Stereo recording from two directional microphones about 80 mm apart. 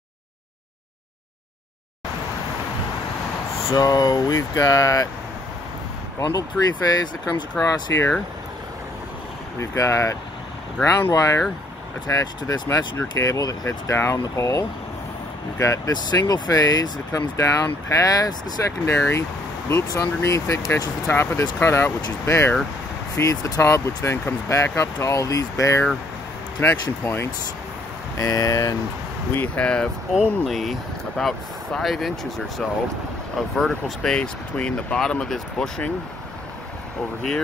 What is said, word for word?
So we've got bundled three-phase that comes across here. We've got ground wire attached to this messenger cable that heads down the pole. We've got this single phase that comes down past the secondary, loops underneath it, catches the top of this cutout, which is bare, feeds the tub, which then comes back up to all these bare connection points. And we have only about five inches or so of vertical space between the bottom of this bushing over here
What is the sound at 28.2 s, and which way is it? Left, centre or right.
Speech, left.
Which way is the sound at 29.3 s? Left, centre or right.
Left.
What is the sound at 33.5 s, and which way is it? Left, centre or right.
Speech, centre.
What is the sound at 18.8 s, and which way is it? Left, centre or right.
Speech, left.